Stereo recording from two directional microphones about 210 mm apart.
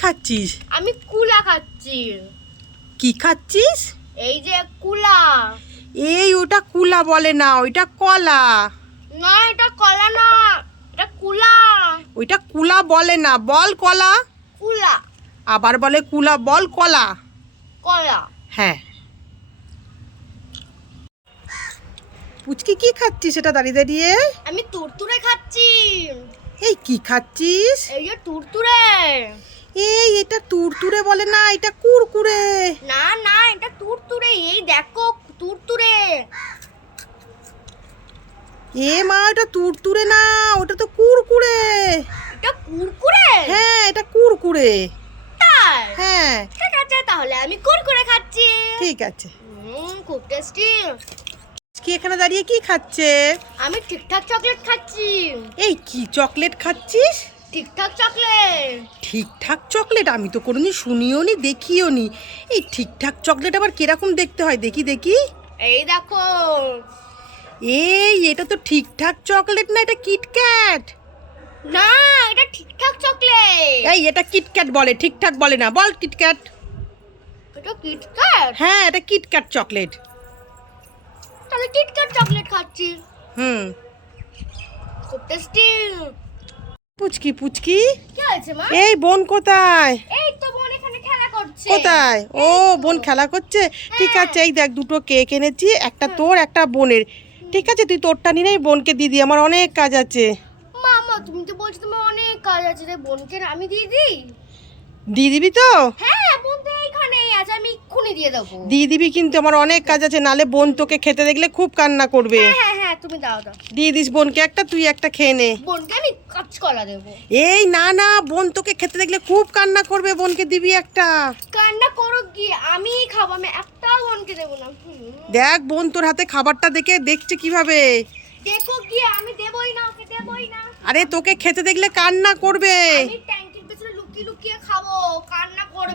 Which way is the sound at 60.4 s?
Centre (ahead or behind).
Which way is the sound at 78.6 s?
5° right (ahead or behind).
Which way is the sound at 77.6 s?
20° left (ahead or behind).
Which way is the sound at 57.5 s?
15° left (ahead or behind).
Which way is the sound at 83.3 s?
Centre (ahead or behind).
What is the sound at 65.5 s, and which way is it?
A woman's voice, 15° left (ahead or behind).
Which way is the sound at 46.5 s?
15° left (ahead or behind).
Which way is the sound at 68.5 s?
Centre (ahead or behind).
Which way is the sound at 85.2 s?
15° left (ahead or behind).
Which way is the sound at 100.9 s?
20° left (ahead or behind).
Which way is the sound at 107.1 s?
20° left (ahead or behind).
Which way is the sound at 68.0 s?
80° right.